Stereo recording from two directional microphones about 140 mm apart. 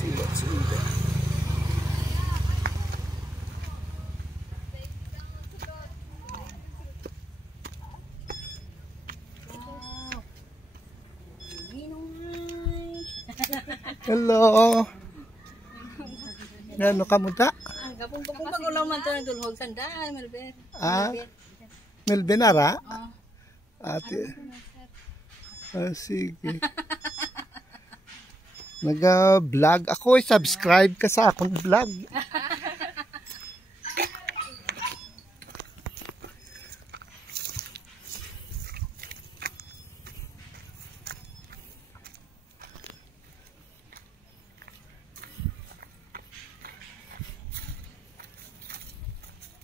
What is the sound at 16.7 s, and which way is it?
A woman's voice, 15° left (ahead or behind).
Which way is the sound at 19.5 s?
20° left (ahead or behind).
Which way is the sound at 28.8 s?
25° left (ahead or behind).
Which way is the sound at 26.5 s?
15° left (ahead or behind).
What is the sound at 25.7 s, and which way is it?
A woman's voice, 25° left (ahead or behind).